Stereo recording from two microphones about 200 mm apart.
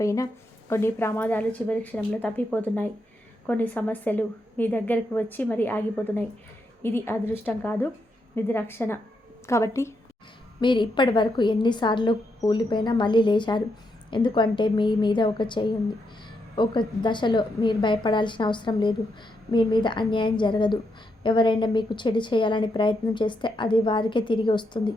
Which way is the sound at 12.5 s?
25° left (ahead or behind).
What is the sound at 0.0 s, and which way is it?
A woman's voice, 15° left (ahead or behind).